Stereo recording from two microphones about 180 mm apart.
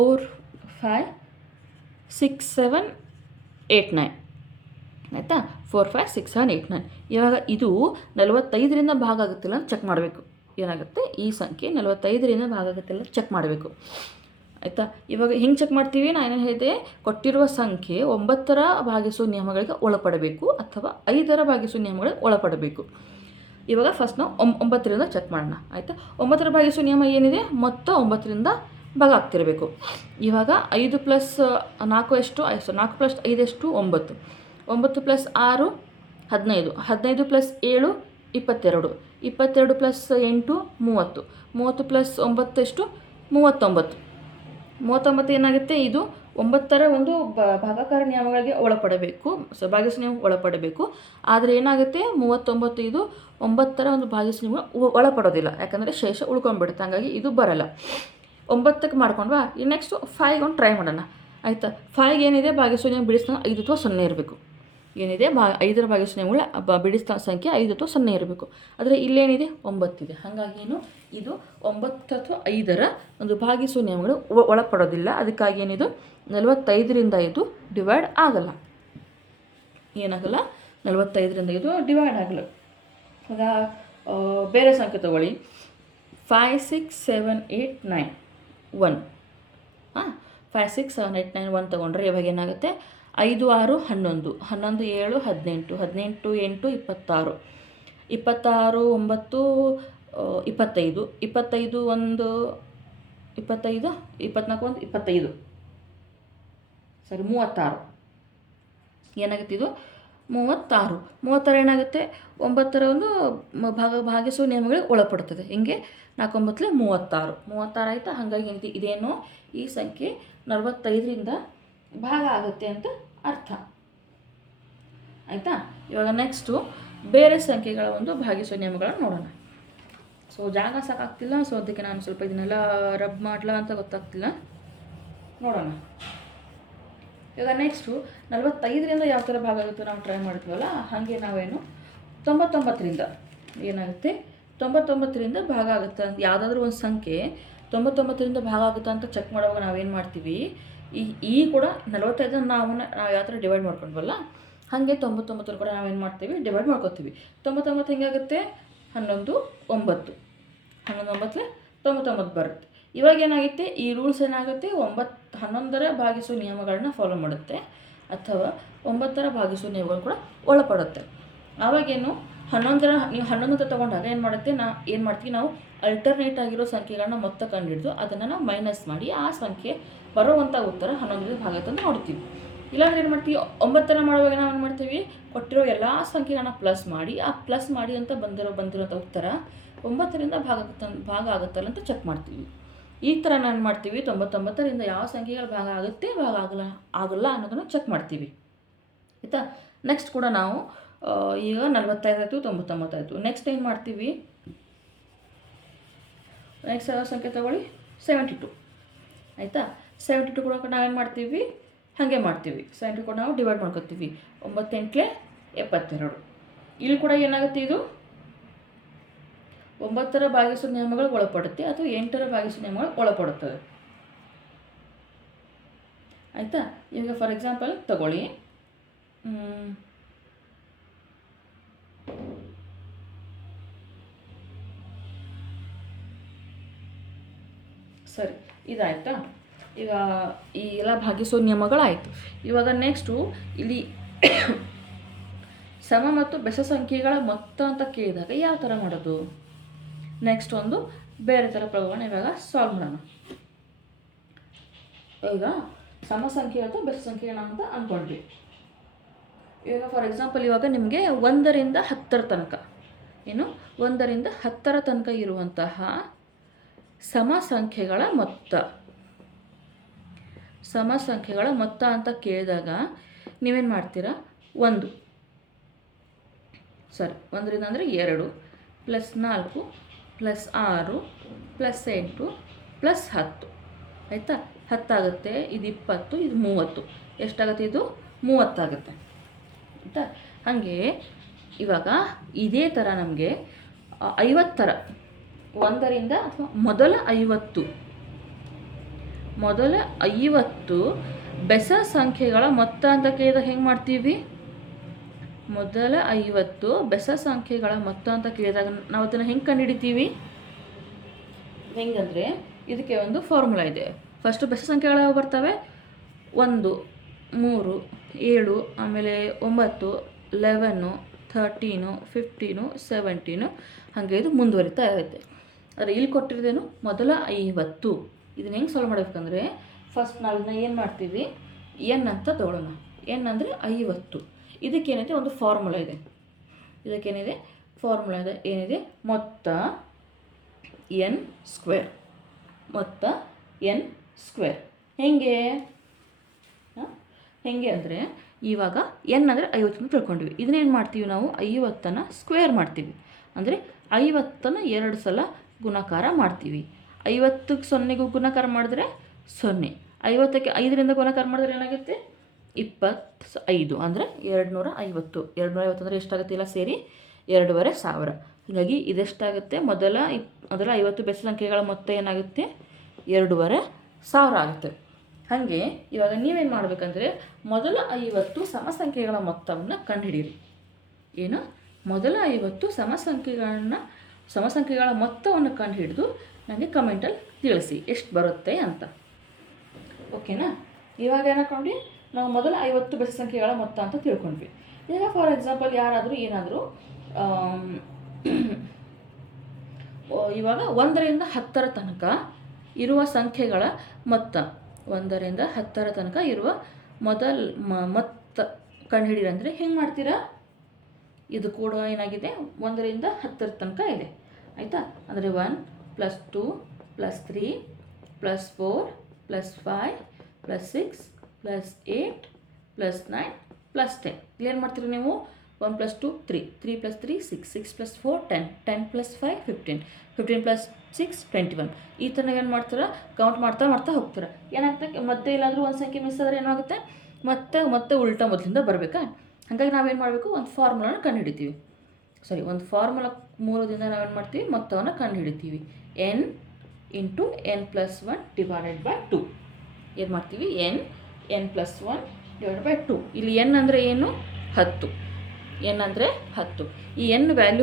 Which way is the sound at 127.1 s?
35° right (ahead or behind).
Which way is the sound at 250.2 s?
65° right (ahead or behind).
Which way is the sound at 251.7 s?
65° right (ahead or behind).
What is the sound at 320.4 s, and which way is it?
Speech, 60° right (ahead or behind).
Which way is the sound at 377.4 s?
35° right (ahead or behind).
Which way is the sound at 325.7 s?
65° right (ahead or behind).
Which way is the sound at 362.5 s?
50° right (ahead or behind).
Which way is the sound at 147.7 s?
40° right (ahead or behind).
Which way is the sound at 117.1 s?
25° right (ahead or behind).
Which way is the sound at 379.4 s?
35° right (ahead or behind).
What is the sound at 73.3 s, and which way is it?
Speech, 40° right (ahead or behind).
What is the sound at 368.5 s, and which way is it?
A woman's voice, 45° right (ahead or behind).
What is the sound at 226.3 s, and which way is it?
Speech, 35° right (ahead or behind).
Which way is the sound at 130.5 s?
65° right (ahead or behind).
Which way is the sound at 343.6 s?
40° right (ahead or behind).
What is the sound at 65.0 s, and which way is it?
A woman's voice, 40° right (ahead or behind).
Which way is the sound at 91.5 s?
35° right (ahead or behind).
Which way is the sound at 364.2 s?
15° right (ahead or behind).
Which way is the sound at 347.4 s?
50° right (ahead or behind).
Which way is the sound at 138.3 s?
45° right (ahead or behind).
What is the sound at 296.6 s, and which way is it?
A woman's voice, 70° right (ahead or behind).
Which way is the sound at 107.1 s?
50° right (ahead or behind).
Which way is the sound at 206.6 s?
50° right (ahead or behind).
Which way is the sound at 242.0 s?
60° right (ahead or behind).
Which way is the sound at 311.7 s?
35° right (ahead or behind).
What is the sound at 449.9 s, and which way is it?
A woman's voice, 30° right (ahead or behind).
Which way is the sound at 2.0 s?
40° right (ahead or behind).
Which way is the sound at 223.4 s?
35° right (ahead or behind).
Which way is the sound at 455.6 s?
25° right (ahead or behind).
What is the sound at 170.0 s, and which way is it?
Speech, 25° right (ahead or behind).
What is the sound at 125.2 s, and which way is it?
A woman's voice, 40° right (ahead or behind).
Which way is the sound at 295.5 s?
55° right (ahead or behind).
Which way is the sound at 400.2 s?
40° right (ahead or behind).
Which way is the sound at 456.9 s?
50° right (ahead or behind).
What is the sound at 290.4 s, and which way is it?
A woman's voice, 65° right (ahead or behind).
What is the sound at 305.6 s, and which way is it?
A woman's voice, 65° right (ahead or behind).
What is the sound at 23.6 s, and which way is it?
A woman's voice, 35° right (ahead or behind).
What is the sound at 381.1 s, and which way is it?
A woman's voice, 65° right (ahead or behind).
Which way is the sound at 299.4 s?
70° right (ahead or behind).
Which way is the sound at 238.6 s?
40° right (ahead or behind).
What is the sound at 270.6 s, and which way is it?
A woman's voice, 65° right (ahead or behind).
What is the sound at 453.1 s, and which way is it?
A woman's voice, 50° right (ahead or behind).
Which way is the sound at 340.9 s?
45° right (ahead or behind).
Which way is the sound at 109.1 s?
45° right (ahead or behind).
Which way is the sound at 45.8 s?
35° right (ahead or behind).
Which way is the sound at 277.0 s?
65° right (ahead or behind).